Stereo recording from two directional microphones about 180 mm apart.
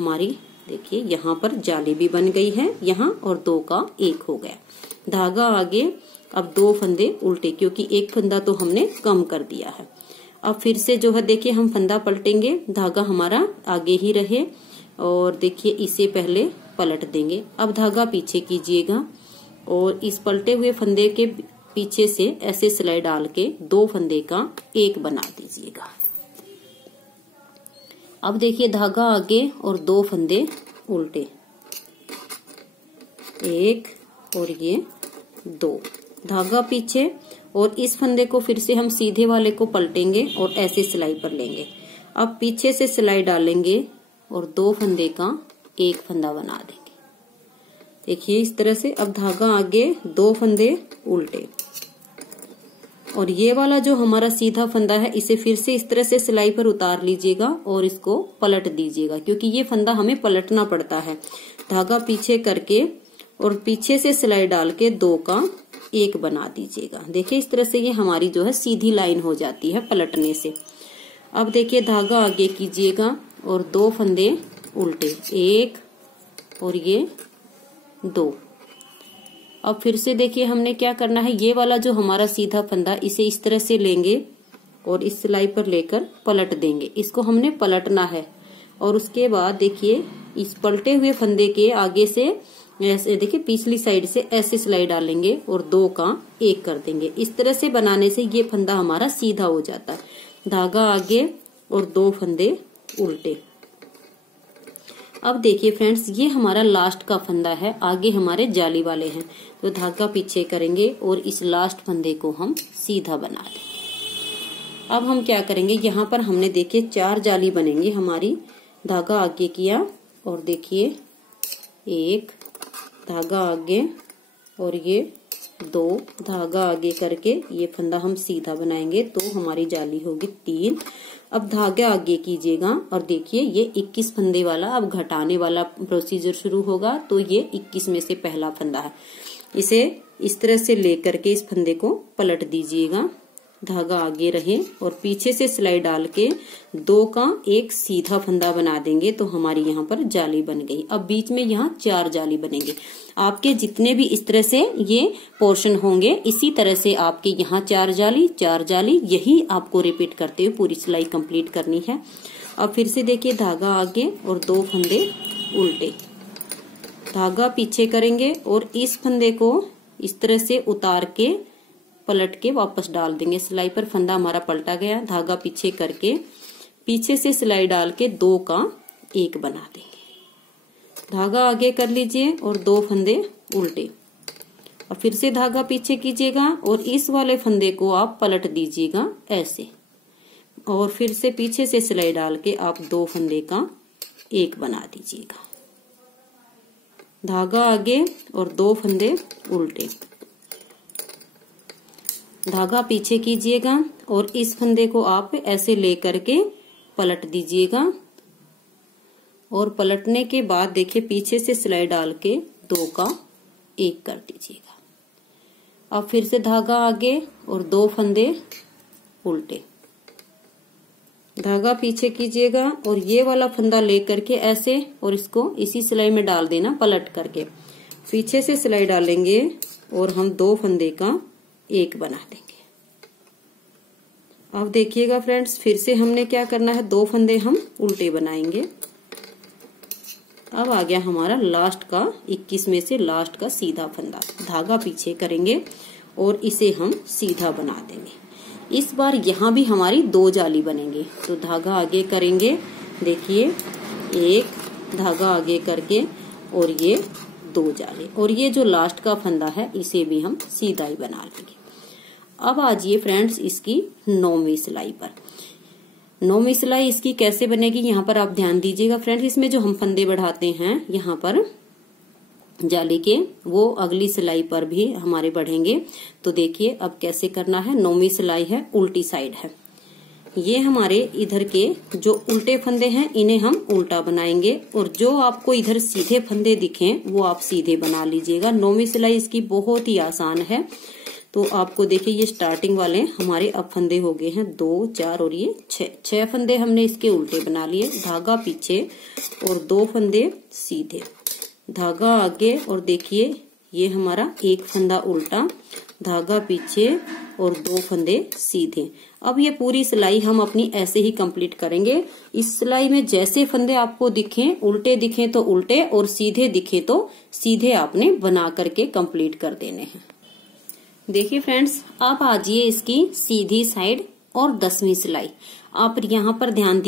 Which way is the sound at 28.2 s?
25° left (ahead or behind).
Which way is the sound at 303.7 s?
35° left (ahead or behind).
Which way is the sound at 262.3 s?
25° left (ahead or behind).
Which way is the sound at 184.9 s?
35° left (ahead or behind).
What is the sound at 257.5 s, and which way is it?
Speech, 30° left (ahead or behind).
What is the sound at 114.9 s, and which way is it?
A woman's voice, 30° left (ahead or behind).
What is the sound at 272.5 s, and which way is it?
Speech, 30° left (ahead or behind).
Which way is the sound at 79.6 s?
30° left (ahead or behind).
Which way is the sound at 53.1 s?
35° left (ahead or behind).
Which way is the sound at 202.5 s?
35° left (ahead or behind).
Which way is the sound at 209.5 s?
30° left (ahead or behind).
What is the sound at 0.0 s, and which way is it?
Speech, 35° left (ahead or behind).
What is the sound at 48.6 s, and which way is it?
Speech, 35° left (ahead or behind).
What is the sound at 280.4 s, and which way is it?
Speech, 35° left (ahead or behind).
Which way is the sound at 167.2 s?
35° left (ahead or behind).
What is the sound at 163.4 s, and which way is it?
Speech, 35° left (ahead or behind).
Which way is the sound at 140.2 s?
40° left (ahead or behind).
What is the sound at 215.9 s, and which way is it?
Speech, 30° left (ahead or behind).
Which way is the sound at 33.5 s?
30° left (ahead or behind).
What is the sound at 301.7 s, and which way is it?
Speech, 35° left (ahead or behind).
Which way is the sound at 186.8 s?
35° left (ahead or behind).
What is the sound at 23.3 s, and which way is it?
Speech, 25° left (ahead or behind).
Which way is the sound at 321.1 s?
40° left (ahead or behind).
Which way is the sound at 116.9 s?
25° left (ahead or behind).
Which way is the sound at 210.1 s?
35° left (ahead or behind).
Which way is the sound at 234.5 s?
40° left (ahead or behind).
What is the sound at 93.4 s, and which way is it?
A woman's voice, 30° left (ahead or behind).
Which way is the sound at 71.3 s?
35° left (ahead or behind).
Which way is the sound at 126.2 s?
30° left (ahead or behind).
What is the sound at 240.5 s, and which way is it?
A woman's voice, 40° left (ahead or behind).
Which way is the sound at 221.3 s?
30° left (ahead or behind).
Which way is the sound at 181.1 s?
35° left (ahead or behind).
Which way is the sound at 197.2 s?
35° left (ahead or behind).